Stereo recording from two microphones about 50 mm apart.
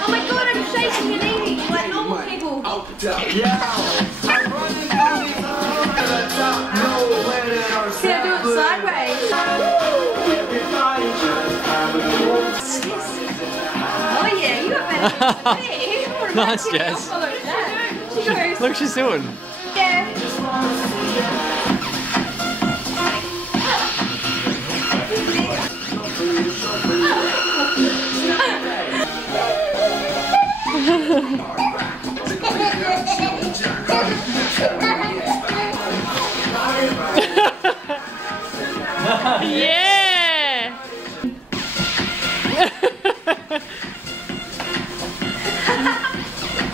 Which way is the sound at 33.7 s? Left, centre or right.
Left.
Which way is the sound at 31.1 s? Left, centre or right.
Left.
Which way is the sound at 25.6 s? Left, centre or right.
Left.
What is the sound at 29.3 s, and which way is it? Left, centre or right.
Music, left.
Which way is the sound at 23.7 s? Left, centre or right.
Left.